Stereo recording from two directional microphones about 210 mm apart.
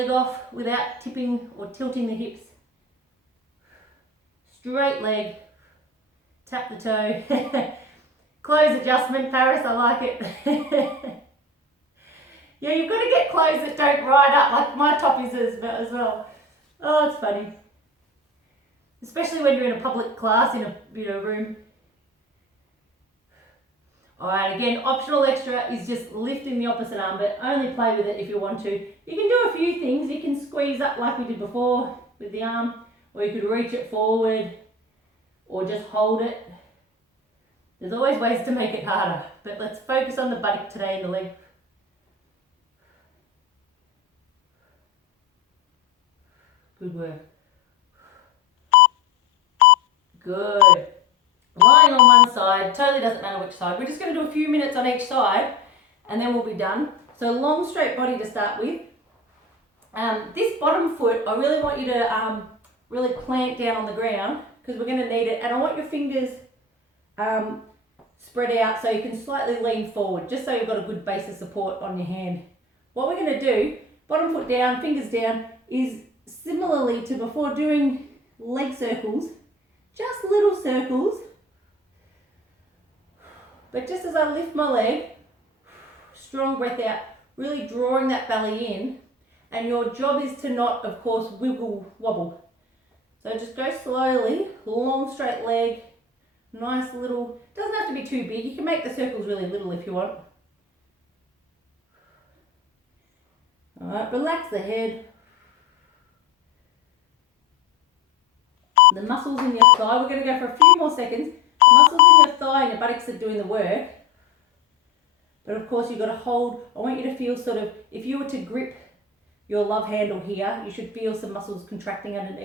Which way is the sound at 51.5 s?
10° right (ahead or behind).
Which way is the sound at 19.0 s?
15° right (ahead or behind).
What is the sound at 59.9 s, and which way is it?
A woman's voice, 10° right (ahead or behind).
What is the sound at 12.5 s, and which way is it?
A woman's voice, 10° right (ahead or behind).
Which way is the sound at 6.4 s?
10° right (ahead or behind).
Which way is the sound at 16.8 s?
10° right (ahead or behind).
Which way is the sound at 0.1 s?
10° right (ahead or behind).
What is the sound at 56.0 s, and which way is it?
Speech, 10° right (ahead or behind).